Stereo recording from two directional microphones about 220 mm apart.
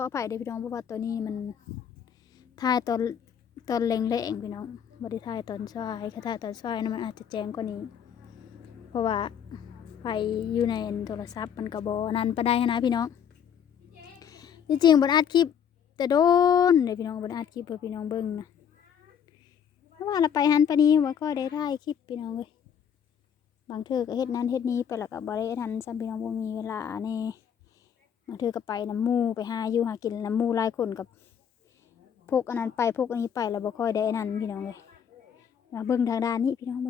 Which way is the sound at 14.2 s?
15° left (ahead or behind).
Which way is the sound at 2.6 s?
15° left (ahead or behind).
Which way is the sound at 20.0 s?
15° left (ahead or behind).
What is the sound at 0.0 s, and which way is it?
A woman's voice, 15° left (ahead or behind).